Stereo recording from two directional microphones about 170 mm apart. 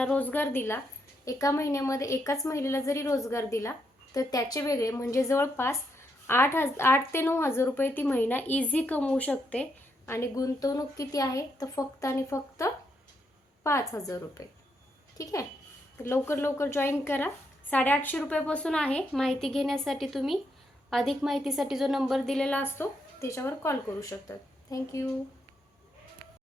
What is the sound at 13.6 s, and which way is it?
A woman's voice, 15° left (ahead or behind).